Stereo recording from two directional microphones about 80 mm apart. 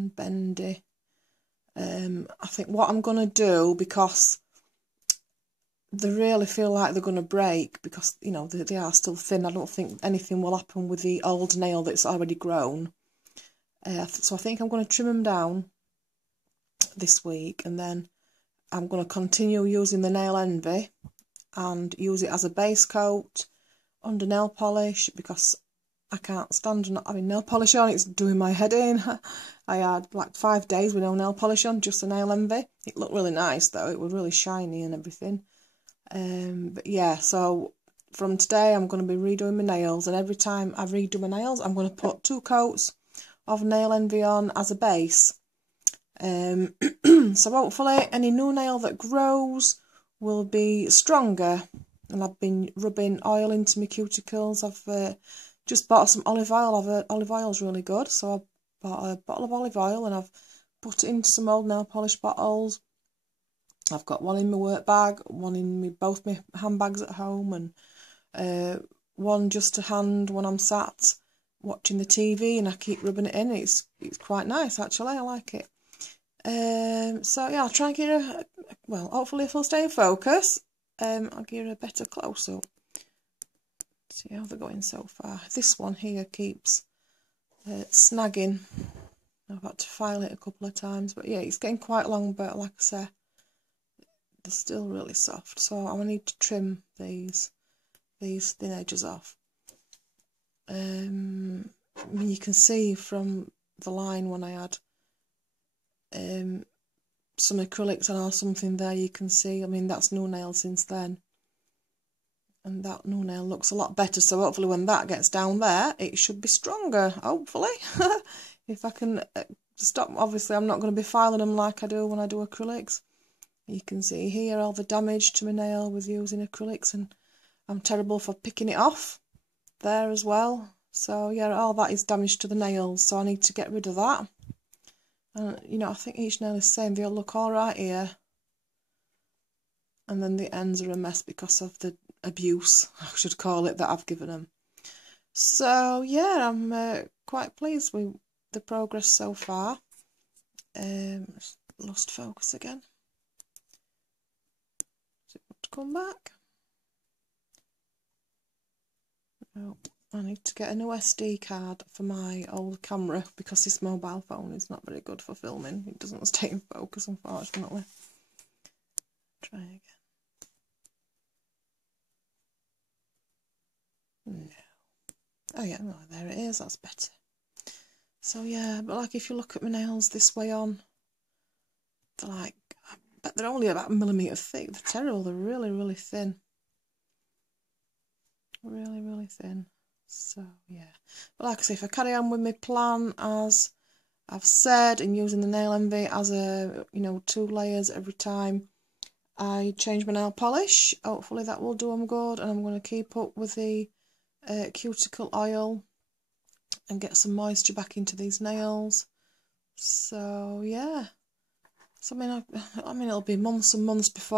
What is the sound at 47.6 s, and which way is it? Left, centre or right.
Speech, right.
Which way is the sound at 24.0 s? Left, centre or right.
Right.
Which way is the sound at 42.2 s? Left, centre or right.
Right.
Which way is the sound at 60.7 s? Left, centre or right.
Right.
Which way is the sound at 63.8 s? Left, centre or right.
Right.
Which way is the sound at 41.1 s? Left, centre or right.
Centre.